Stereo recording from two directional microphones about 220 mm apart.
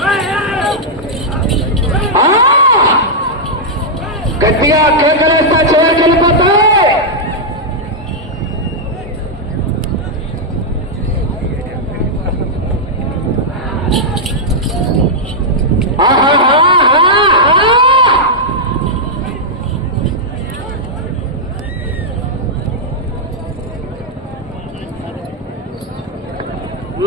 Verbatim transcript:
గట్టిగా కేకలేస్తా చివరికి వెళ్ళిపోతాయి.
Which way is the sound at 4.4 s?
15° right (ahead or behind).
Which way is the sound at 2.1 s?
15° right (ahead or behind).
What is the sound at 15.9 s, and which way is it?
Vehicle, 20° right (ahead or behind).